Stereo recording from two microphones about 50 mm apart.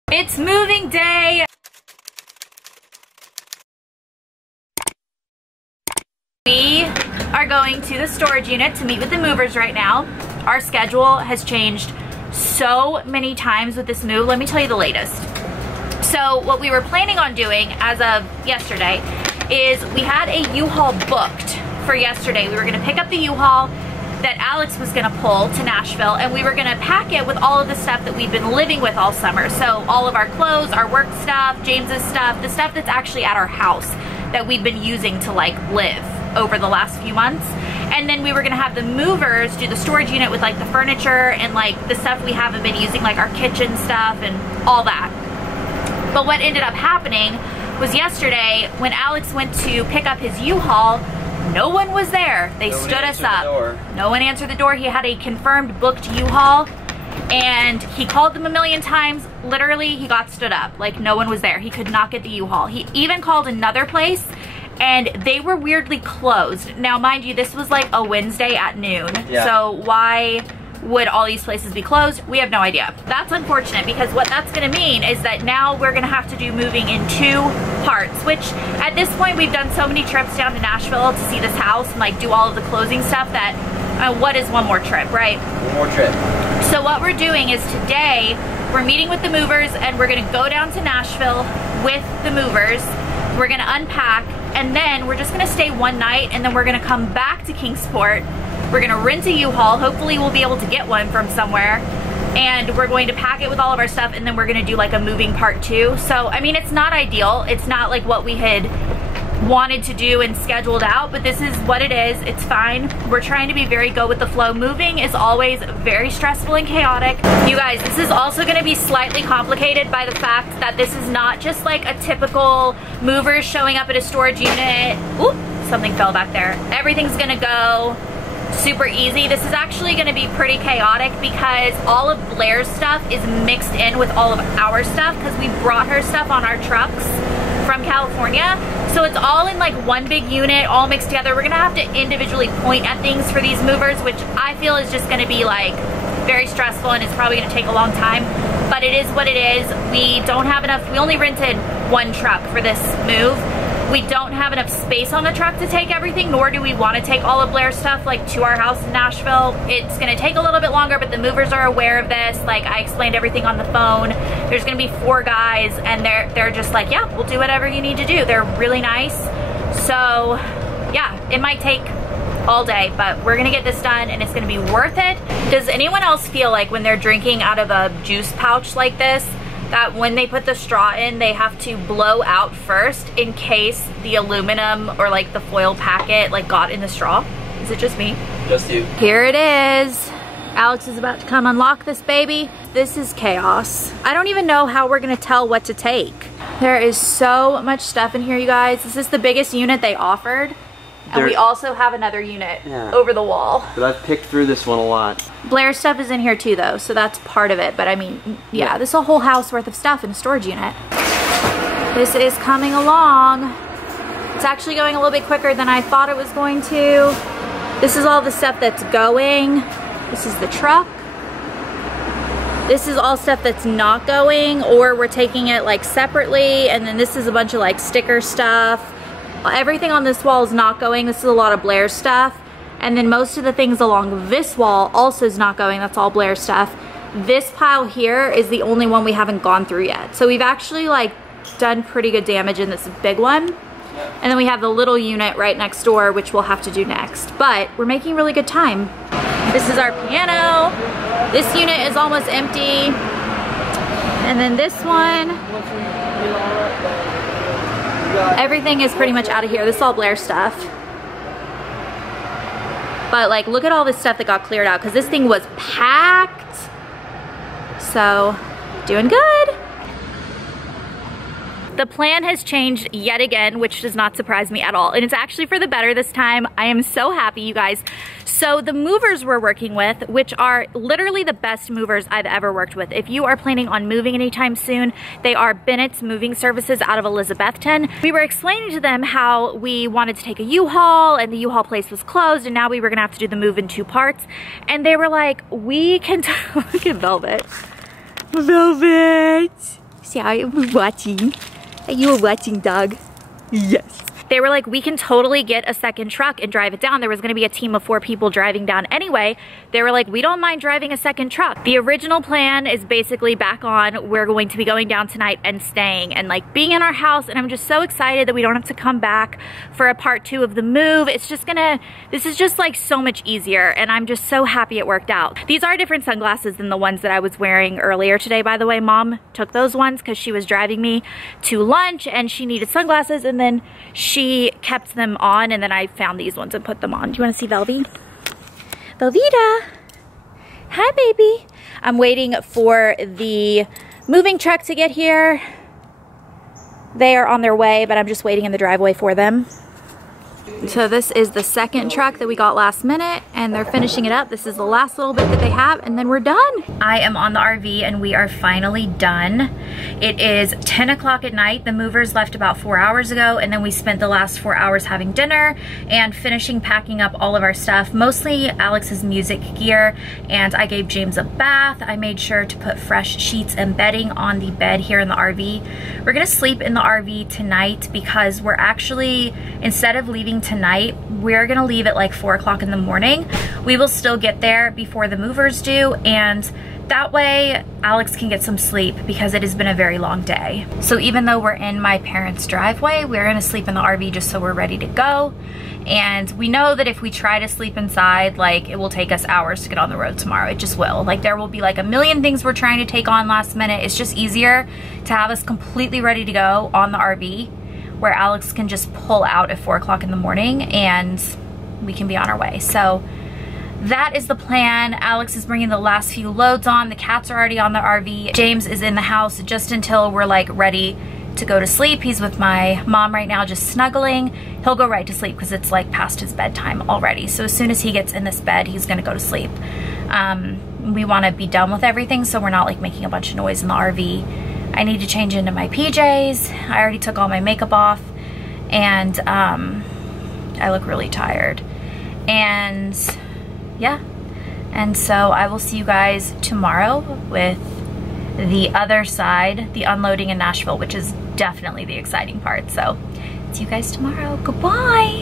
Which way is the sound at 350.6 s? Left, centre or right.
Centre.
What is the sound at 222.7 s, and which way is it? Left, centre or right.
A woman's voice, centre.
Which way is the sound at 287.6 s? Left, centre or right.
Centre.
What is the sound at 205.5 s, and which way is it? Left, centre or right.
A woman's voice, centre.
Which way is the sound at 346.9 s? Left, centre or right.
Centre.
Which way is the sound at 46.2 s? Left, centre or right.
Centre.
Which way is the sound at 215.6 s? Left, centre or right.
Centre.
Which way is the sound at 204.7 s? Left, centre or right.
Left.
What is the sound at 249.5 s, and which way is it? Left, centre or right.
Speech, centre.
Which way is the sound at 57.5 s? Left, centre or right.
Centre.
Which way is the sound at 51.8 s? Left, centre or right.
Right.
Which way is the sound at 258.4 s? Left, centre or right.
Centre.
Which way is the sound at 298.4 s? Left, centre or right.
Centre.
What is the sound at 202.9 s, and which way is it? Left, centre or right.
Speech, right.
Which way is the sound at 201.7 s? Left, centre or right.
Centre.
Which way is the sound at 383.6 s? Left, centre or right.
Centre.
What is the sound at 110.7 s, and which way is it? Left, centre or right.
Speech, centre.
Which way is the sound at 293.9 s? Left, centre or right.
Centre.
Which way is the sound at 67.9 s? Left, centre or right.
Centre.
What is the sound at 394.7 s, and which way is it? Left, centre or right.
A woman's voice, centre.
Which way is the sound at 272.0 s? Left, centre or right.
Centre.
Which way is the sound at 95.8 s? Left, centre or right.
Centre.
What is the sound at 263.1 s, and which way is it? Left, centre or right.
A woman's voice, centre.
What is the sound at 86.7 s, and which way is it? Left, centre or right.
Speech, centre.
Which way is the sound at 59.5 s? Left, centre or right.
Centre.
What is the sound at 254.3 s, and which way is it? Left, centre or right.
Speech, right.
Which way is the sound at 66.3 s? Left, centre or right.
Centre.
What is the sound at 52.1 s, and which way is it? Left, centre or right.
A woman's voice, centre.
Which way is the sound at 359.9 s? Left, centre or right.
Centre.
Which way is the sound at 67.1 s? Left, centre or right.
Centre.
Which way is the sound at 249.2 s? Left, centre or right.
Centre.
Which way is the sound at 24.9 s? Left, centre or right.
Centre.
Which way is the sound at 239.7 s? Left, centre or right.
Centre.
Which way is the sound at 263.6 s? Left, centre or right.
Centre.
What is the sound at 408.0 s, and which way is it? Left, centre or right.
A woman's voice, centre.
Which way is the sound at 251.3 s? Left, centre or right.
Centre.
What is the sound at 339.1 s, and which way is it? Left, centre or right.
A woman's voice, centre.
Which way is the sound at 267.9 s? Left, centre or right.
Centre.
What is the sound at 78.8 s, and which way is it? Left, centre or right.
Speech, centre.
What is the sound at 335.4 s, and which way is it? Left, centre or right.
A woman's voice, centre.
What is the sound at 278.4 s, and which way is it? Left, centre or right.
A woman's voice, centre.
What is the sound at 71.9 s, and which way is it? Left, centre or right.
Speech, centre.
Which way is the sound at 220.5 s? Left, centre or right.
Centre.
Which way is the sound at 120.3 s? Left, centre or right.
Centre.